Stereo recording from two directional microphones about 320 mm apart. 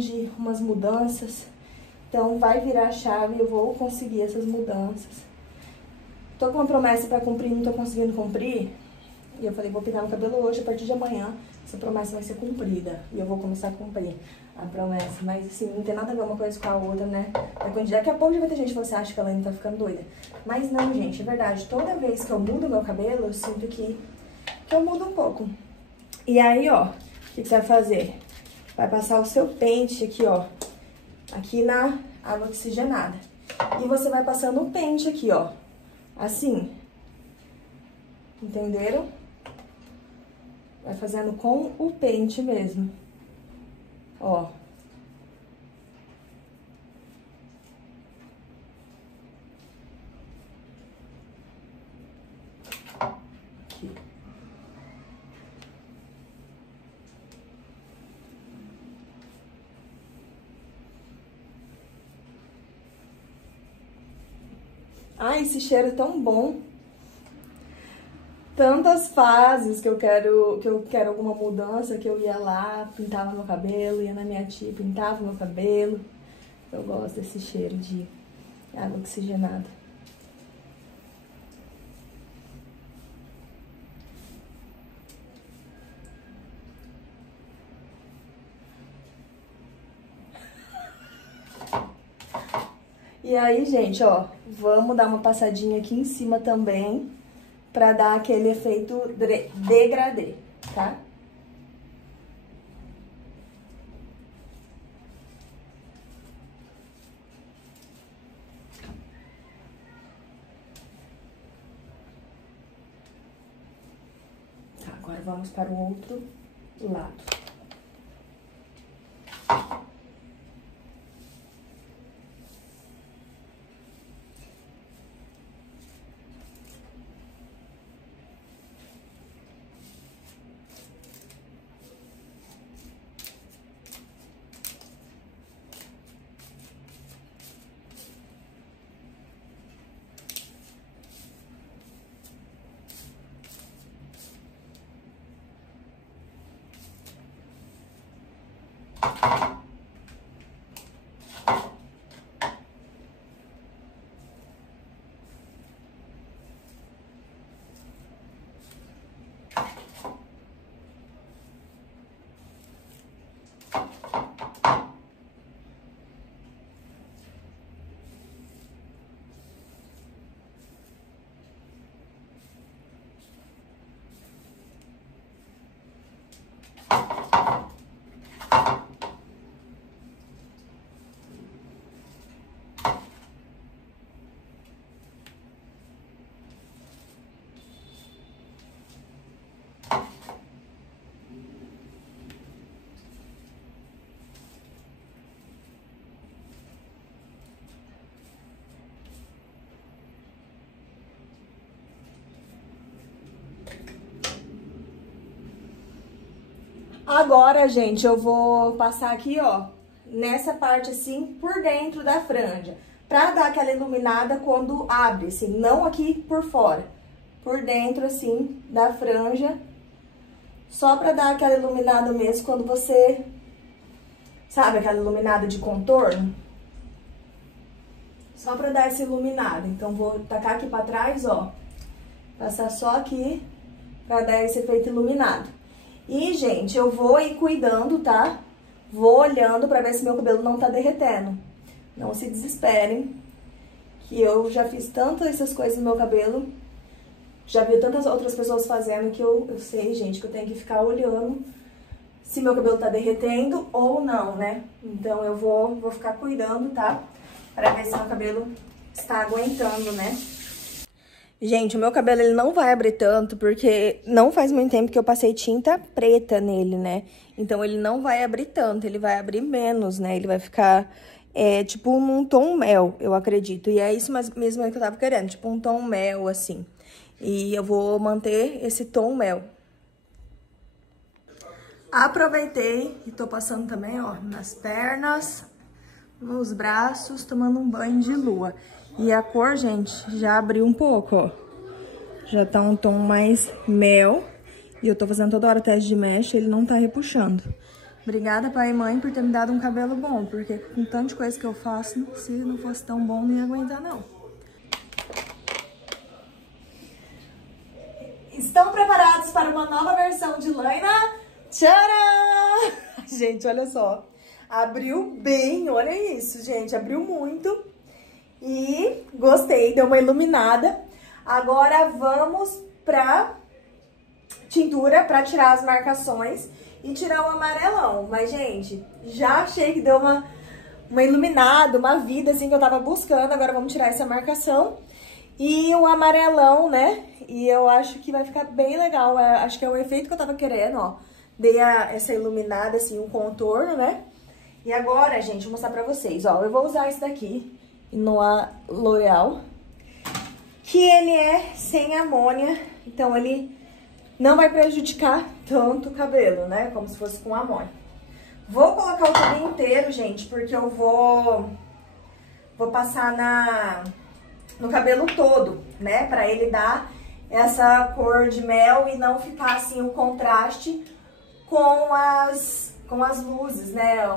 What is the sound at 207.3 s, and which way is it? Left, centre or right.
A woman's voice, centre.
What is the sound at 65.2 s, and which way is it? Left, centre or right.
A woman's voice, centre.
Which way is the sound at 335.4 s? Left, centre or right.
Centre.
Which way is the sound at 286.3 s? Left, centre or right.
Centre.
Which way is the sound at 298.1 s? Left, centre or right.
Centre.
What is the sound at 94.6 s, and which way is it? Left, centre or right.
A woman's voice, left.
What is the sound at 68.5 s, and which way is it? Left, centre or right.
A woman's voice, centre.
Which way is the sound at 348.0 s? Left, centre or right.
Centre.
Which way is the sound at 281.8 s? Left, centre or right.
Centre.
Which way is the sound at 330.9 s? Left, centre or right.
Left.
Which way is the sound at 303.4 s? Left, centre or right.
Centre.